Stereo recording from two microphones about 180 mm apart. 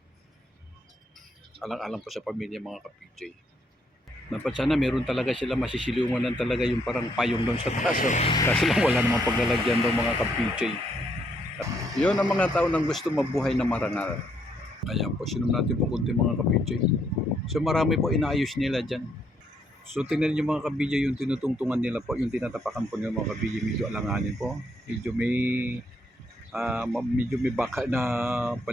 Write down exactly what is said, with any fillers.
Alang-alang po sa pamilya mga ka-P J. Dapat sana meron talaga sila masisilungan talaga yung parang payong doon sa taas. Oh. Kasi lang wala namang paglalagyan doon mga ka-P J. At yun ang mga tao nang gusto mabuhay na marangal. Ayan po, sinom natin po kunti mga ka-P J. So marami po inaayos nila dyan. So tingnan niyo mga ka-P J yung tinutungtungan nila po, yung tinatapakan po nila mga ka-P J, medyo alanganin po. Medyo may, uh, medyo may baka na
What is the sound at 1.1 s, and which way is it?
A man's voice, centre (ahead or behind).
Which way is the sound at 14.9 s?
Centre (ahead or behind).